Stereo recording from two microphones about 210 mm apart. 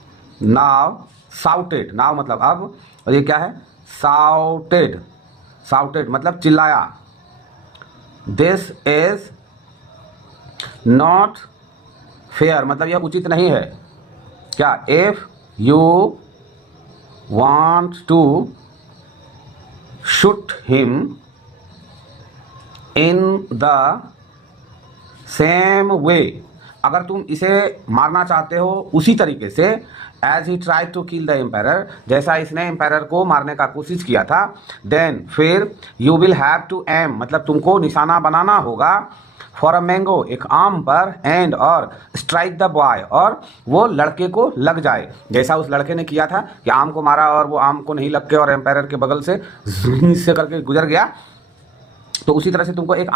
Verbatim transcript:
नाव shouted, नाव मतलब अब, और ये क्या है शाउटेड, शाउटेड मतलब चिल्लाया। दिस इज नॉट फेयर मतलब यह उचित नहीं है। क्या, if you want to shoot him in the same way, अगर तुम इसे मारना चाहते हो उसी तरीके से, as he try to kill the empire, जैसा इसने एम्पायर को मारने का कोशिश किया था, देन फिर you will have to M मतलब तुमको निशाना बनाना होगा, फॉर अ मैंगो एक आम पर, एंड और स्ट्राइक द बॉय और वो लड़के को लग जाए, जैसा उस लड़के ने किया था कि आम को मारा और वो आम को नहीं लग के और एम्पायर के बगल से से करके गुजर गया, तो उसी तरह से तुमको एक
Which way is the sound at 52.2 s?
25° right (ahead or behind).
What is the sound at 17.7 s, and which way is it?
Speech, 25° right (ahead or behind).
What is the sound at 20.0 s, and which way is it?
Speech, 30° right (ahead or behind).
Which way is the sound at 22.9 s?
30° right (ahead or behind).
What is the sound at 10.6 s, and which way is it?
A man's voice, 25° right (ahead or behind).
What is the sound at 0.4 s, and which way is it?
A man's voice, 30° right (ahead or behind).